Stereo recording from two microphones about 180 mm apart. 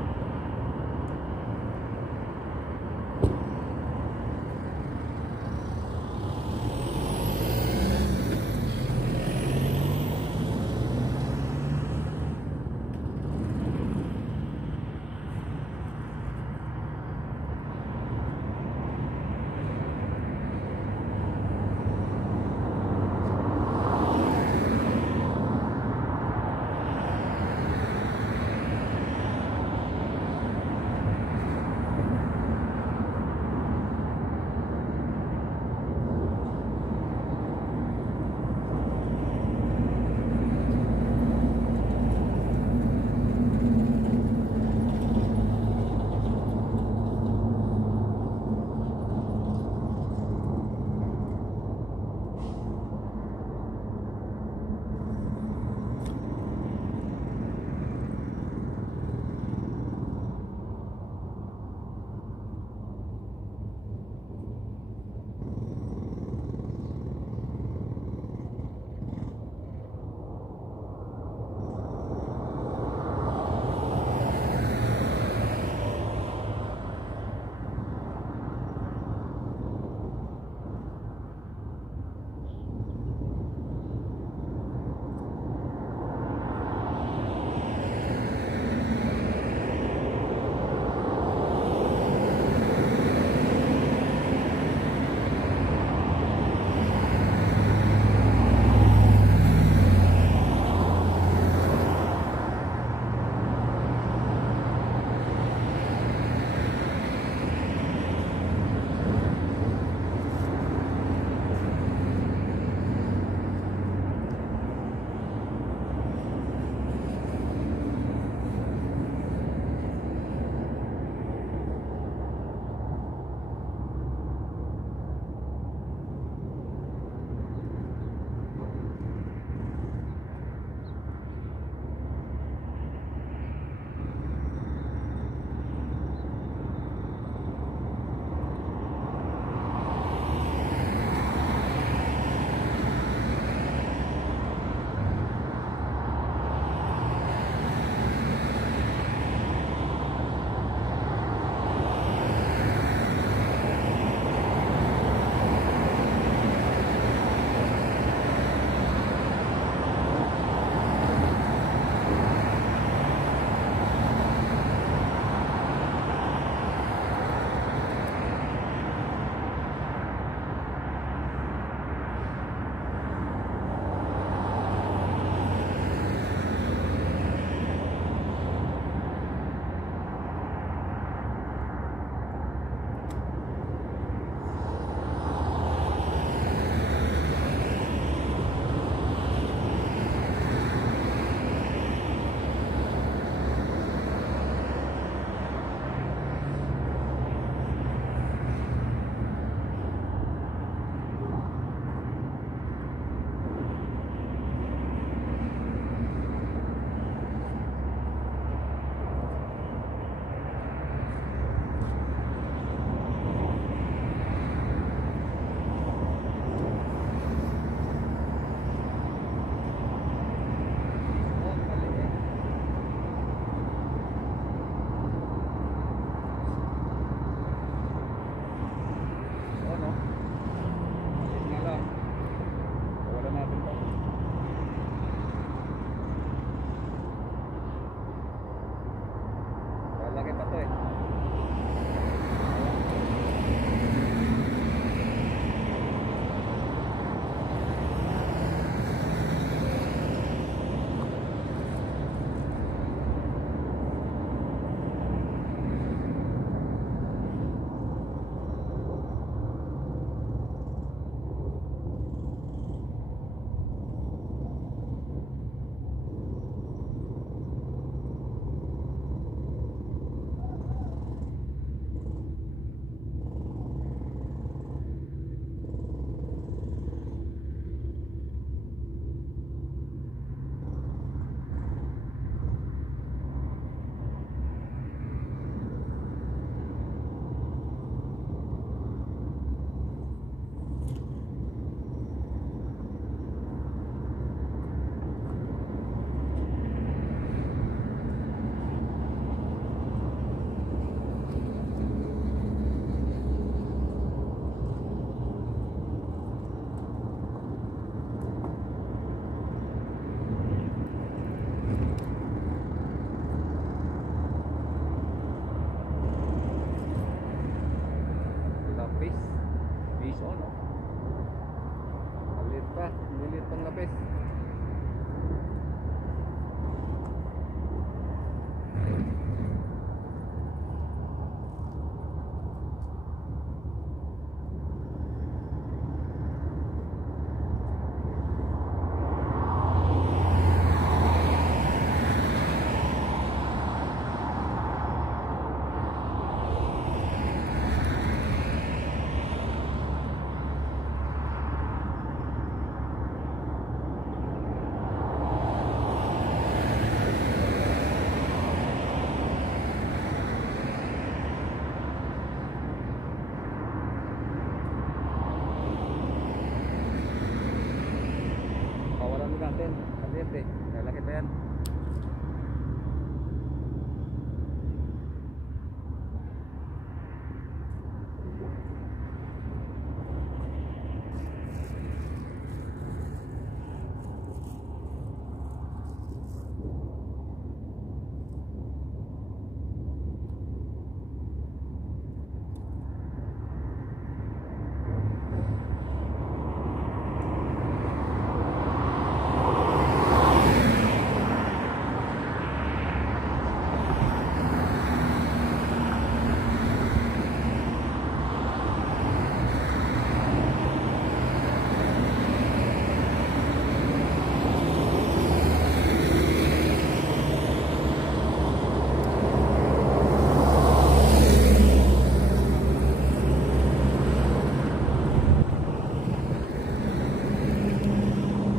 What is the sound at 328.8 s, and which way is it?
Vehicle, 60° right (ahead or behind).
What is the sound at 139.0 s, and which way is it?
Vehicle, 20° right (ahead or behind).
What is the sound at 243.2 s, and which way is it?
Vehicle, 45° right (ahead or behind).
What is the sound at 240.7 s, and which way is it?
Vehicle, 30° right (ahead or behind).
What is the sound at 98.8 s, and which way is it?
Vehicle, 40° right (ahead or behind).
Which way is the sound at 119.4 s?
60° right (ahead or behind).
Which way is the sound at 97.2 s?
65° right (ahead or behind).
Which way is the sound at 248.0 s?
45° right (ahead or behind).